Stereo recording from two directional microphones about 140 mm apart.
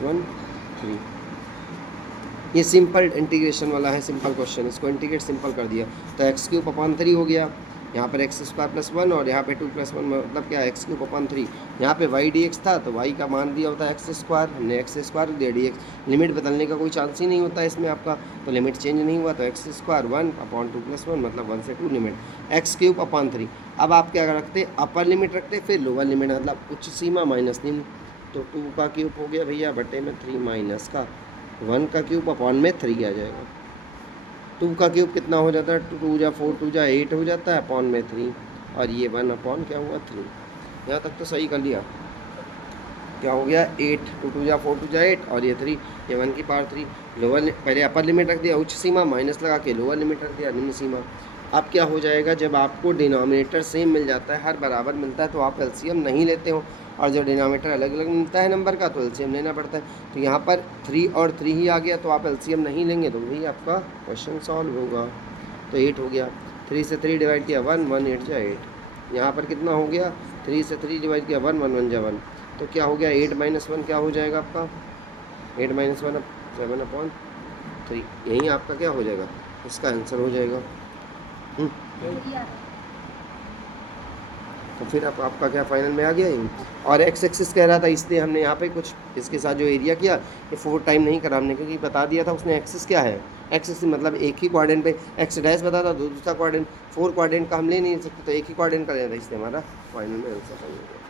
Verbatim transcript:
One three. ये simple integration वाला है, सिंपल क्वेश्चन, इसको इंटीग्रेट सिंपल कर दिया तो एक्स क्यूब अपॉन थ्री हो गया, यहाँ पर एक्स स्क्वायर प्लस वन और यहाँ पे टू प्लस वन मतलब क्या एक्स क्यूब अपॉन थ्री। यहाँ पे वाई डी एक्स था तो वाई का मान दिया होता है एक्स स्क्वायर, हमने एक्स स्क्वायर दिया डी एक्स। लिमिट बदलने का कोई चांस ही नहीं होता इसमें आपका, तो लिमिट चेंज नहीं हुआ तो x square one upon two plus one मतलब वन से to limit x cube upon three. अब आप क्या रखते अपर लिमिट रखते फिर लोअर लिमिट मतलब उच्च सीमा माइनस निम्न, तो टू का क्यूब हो गया भैया बटे में थ्री माइनस का वन का क्यूब अपॉन में थ्री आ जाएगा। टू का क्यूब कितना हो जाता है, टू टू जा फोर टू जा एट हो जाता है अपॉन में थ्री, और ये वन अपॉन क्या हुआ थ्री। यहाँ तक तो सही कर लिया, क्या हो गया एट, टू टू जा फोर टू जा एट और ये थ्री, ये वन की पावर थ्री। लोअर पहले अपर लिमिट रख दिया उच्च सीमा, माइनस लगा के लोअर लिमिट रख दिया निम्न सीमा। अब क्या हो जाएगा, जब आपको डिनोमिनेटर सेम मिल जाता है, हर बराबर मिलता है तो आप एलसीएम नहीं लेते हो, और जब डिनोमिनेटर अलग अलग मिलता है नंबर का तो एलसीएम लेना पड़ता है। तो यहाँ पर थ्री और थ्री ही आ गया तो आप एलसीएम नहीं लेंगे तो भी आपका क्वेश्चन सॉल्व होगा। तो एट हो गया, थ्री से थ्री डिवाइड किया वन, वन एट जा एट। यहाँ पर कितना हो गया, थ्री से थ्री डिवाइड किया वन, वन वन जा वन, तो क्या हो गया एट माइनस वन क्या हो जाएगा आपका, eight minus one seven upon three. यही आपका क्या हो जाएगा, इसका आंसर हो जाएगा। तो फिर अब आप, आपका क्या फाइनल में आ गया ही। और एक्स एक्सिस कह रहा था इसलिए हमने यहाँ पे कुछ इसके साथ जो एरिया किया ये फोर टाइम नहीं करा हमने, क्योंकि बता दिया था उसने एक्सिस क्या है, एक्सिस मतलब एक ही क्वाड्रेंट पे एक्स डैश बता था, दूसरा क्वाड्रेंट, फोर क्वाड्रेंट का हम ले नहीं सकते तो एक ही क्वाड्रेंट का लेना था, इसलिए हमारा फाइनल में आंसर हो गया।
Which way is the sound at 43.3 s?
45° right (ahead or behind).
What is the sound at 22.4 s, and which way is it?
A man's voice, 40° right (ahead or behind).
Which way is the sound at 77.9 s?
35° right (ahead or behind).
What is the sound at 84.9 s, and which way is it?
Speech, 30° right (ahead or behind).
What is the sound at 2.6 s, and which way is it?
Speech, 35° right (ahead or behind).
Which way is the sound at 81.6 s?
25° right (ahead or behind).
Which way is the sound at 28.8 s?
40° right (ahead or behind).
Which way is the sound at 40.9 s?
35° right (ahead or behind).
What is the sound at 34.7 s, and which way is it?
A man's voice, 35° right (ahead or behind).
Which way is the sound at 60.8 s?
35° right (ahead or behind).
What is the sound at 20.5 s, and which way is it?
Speech, 50° right (ahead or behind).